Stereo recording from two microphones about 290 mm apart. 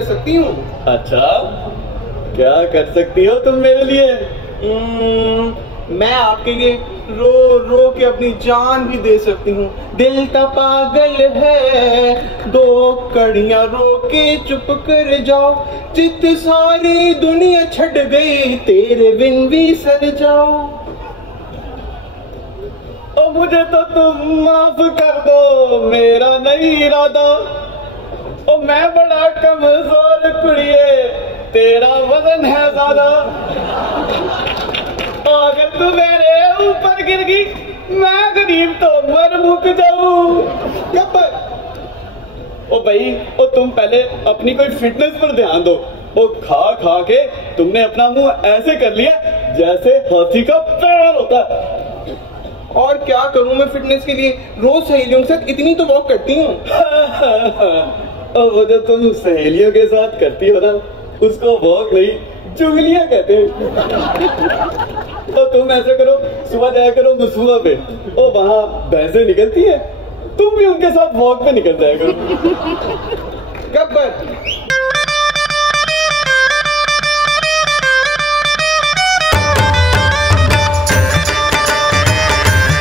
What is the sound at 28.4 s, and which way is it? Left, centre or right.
A man's voice, left.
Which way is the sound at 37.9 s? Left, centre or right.
Left.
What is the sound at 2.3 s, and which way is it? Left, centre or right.
Speech, left.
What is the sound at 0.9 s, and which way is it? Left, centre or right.
Speech, left.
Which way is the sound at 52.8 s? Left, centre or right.
Left.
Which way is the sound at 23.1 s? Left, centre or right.
Left.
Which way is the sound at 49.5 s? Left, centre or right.
Left.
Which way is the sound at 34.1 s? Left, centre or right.
Left.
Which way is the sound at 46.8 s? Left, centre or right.
Left.